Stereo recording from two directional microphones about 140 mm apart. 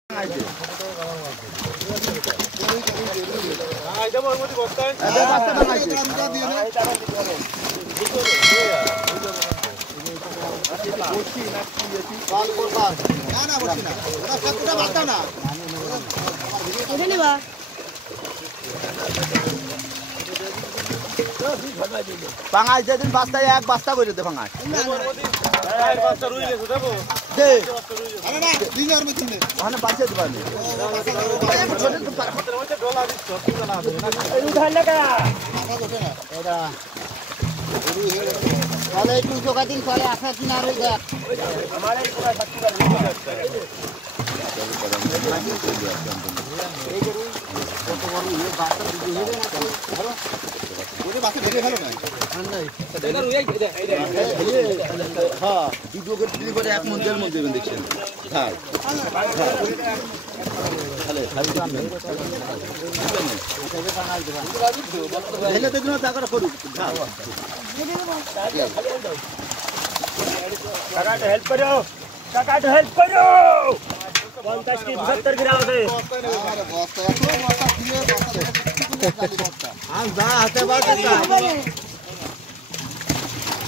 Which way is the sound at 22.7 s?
25° right (ahead or behind).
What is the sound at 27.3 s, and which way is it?
Speech, 10° right (ahead or behind).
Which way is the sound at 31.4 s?
30° right (ahead or behind).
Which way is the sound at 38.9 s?
10° left (ahead or behind).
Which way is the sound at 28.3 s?
85° right.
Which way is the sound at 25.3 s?
30° right (ahead or behind).